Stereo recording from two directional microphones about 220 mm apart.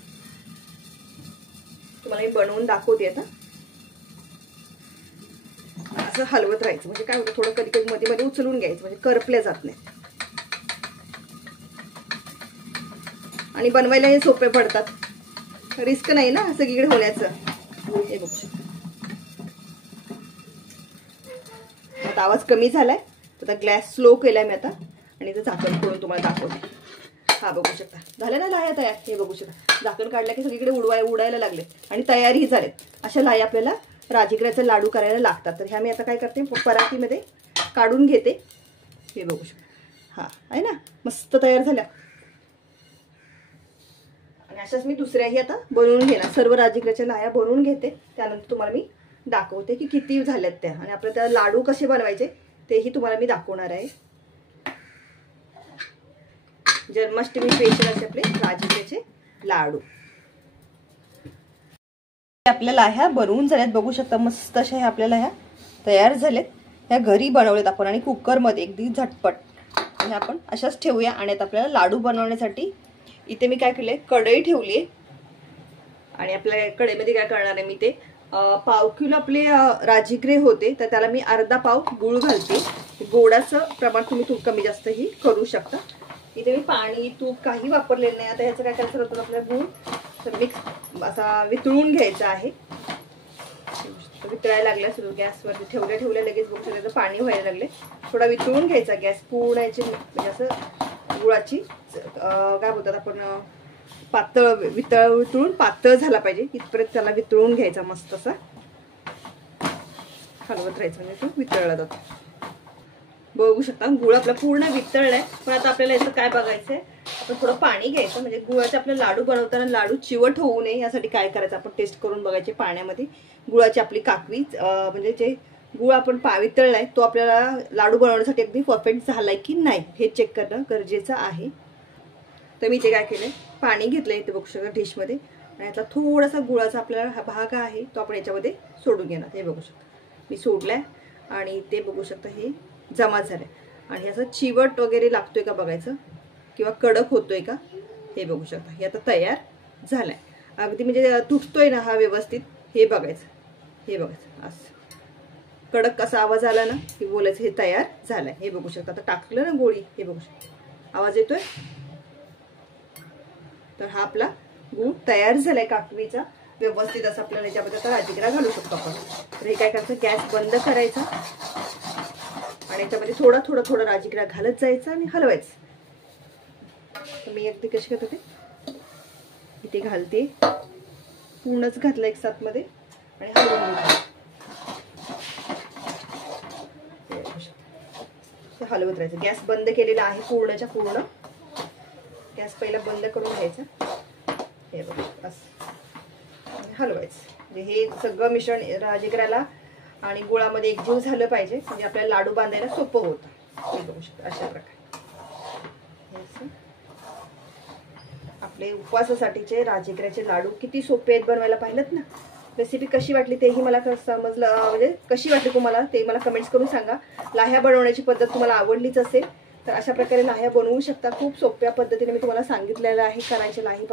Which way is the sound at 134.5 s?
40° right (ahead or behind).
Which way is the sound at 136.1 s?
40° right (ahead or behind).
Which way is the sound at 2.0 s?
45° right (ahead or behind).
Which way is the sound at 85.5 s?
50° right (ahead or behind).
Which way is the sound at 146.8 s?
45° right (ahead or behind).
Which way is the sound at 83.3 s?
40° right (ahead or behind).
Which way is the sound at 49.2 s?
45° right (ahead or behind).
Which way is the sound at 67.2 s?
5° right (ahead or behind).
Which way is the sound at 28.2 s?
30° right (ahead or behind).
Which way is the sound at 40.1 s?
30° right (ahead or behind).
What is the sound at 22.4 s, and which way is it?
Speech, 30° right (ahead or behind).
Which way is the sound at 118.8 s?
55° right (ahead or behind).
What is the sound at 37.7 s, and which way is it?
Speech, 45° right (ahead or behind).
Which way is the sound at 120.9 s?
30° right (ahead or behind).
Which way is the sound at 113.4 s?
40° right (ahead or behind).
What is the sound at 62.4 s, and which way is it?
Speech, 5° right (ahead or behind).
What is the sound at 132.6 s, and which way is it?
Speech, 45° right (ahead or behind).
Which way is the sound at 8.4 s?
45° right (ahead or behind).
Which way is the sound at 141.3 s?
45° right (ahead or behind).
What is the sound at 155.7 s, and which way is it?
A woman's voice, 40° right (ahead or behind).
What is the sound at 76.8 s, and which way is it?
Speech, 50° right (ahead or behind).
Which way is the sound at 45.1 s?
50° right (ahead or behind).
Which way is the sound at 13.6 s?
45° right (ahead or behind).